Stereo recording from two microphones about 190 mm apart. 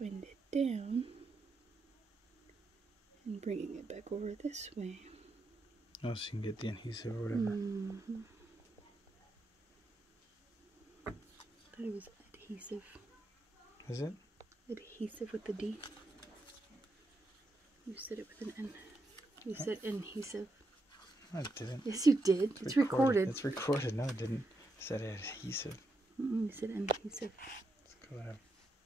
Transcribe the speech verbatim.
wind it down and bringing it back over this way. Oh, so you can get the adhesive or whatever. Mm-hmm. I thought it was adhesive. Is it? Adhesive with the D. You said it with an N. You said adhesive. No, I didn't. Yes, you did. It's, it's recorded. recorded. It's recorded. No, I didn't. I said adhesive. Mm-mm, you said adhesive. Let's go ahead.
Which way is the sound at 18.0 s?
10° right (ahead or behind).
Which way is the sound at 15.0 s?
30° right (ahead or behind).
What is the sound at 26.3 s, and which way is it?
Speech, 10° right (ahead or behind).